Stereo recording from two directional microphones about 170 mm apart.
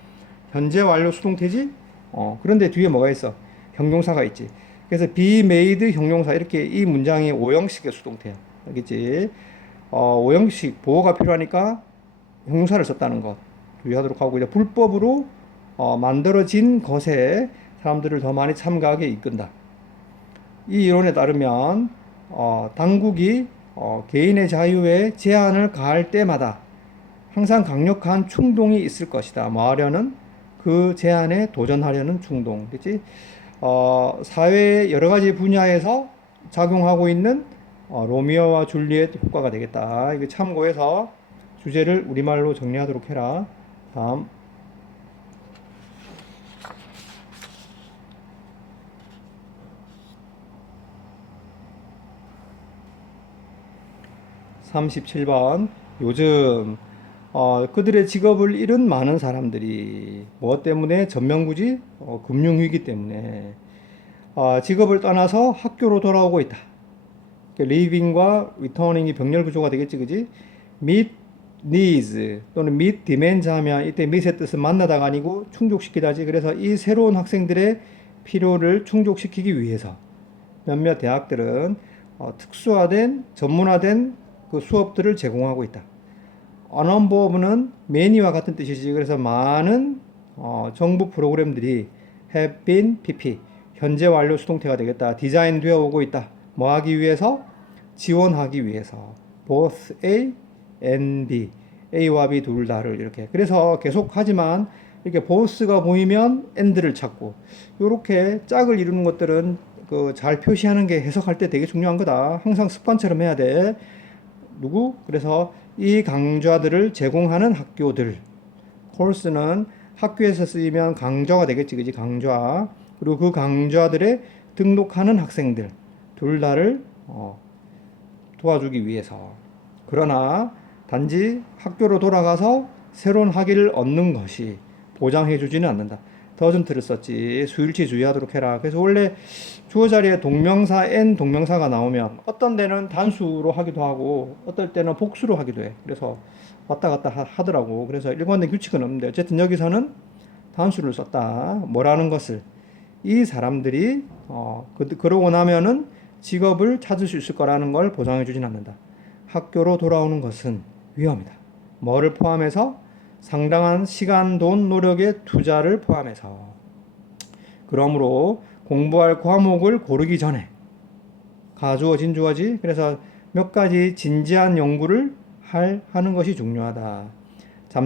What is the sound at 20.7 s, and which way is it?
A man's voice, 45° left (ahead or behind).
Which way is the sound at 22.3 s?
45° left (ahead or behind).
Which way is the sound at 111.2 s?
45° left (ahead or behind).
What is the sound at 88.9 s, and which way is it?
Speech, 45° left (ahead or behind).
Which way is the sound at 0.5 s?
50° left (ahead or behind).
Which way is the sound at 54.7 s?
45° left (ahead or behind).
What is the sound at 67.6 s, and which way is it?
Speech, 45° left (ahead or behind).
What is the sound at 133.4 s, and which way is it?
Speech, 50° left (ahead or behind).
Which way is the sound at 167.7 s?
45° left (ahead or behind).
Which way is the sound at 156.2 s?
45° left (ahead or behind).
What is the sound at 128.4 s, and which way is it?
Speech, 45° left (ahead or behind).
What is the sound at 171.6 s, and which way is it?
A man's voice, 45° left (ahead or behind).